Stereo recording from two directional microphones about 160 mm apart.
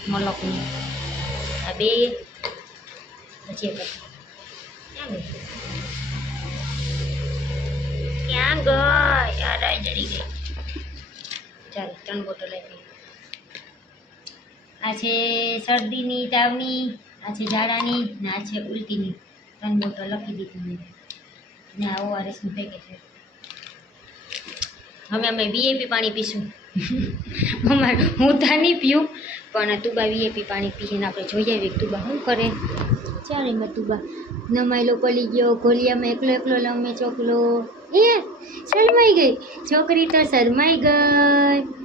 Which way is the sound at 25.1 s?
5° right (ahead or behind).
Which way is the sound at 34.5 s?
60° right (ahead or behind).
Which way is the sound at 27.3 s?
5° right (ahead or behind).